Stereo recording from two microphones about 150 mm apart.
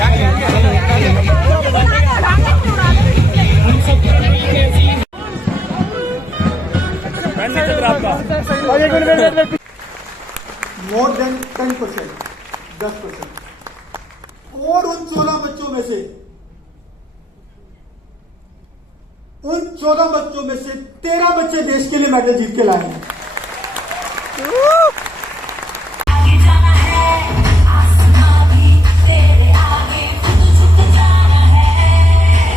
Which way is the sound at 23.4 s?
25° right (ahead or behind).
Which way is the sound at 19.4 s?
35° right (ahead or behind).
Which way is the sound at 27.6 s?
25° right (ahead or behind).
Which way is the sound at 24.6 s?
15° left (ahead or behind).